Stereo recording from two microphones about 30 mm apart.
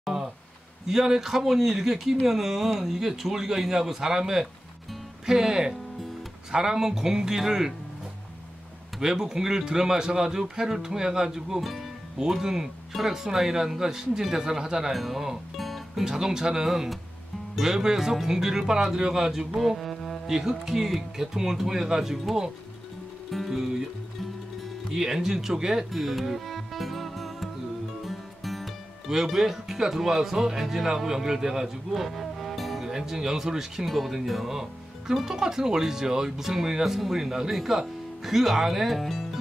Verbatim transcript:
아, 이 안에 카본이 이렇게 끼면은 이게 좋을 리가 있냐고. 사람의 폐에, 사람은 공기를, 외부 공기를 들여마셔가지고 폐를 통해가지고 모든 혈액순환이라든가 신진대사를 하잖아요. 그럼 자동차는 외부에서 공기를 빨아들여가지고 이 흡기 계통을 통해가지고 그 이 엔진 쪽에 그, 그 외부에 흡기가 들어와서 엔진하고 연결돼가지고 그 엔진 연소를 시키는 거거든요. 그러면 똑같은 원리죠. 무생물이나 생물이나. 그러니까 그 안에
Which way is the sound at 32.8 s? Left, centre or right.
Centre.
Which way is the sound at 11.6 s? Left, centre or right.
Centre.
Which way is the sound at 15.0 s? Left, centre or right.
Centre.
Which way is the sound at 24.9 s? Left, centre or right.
Centre.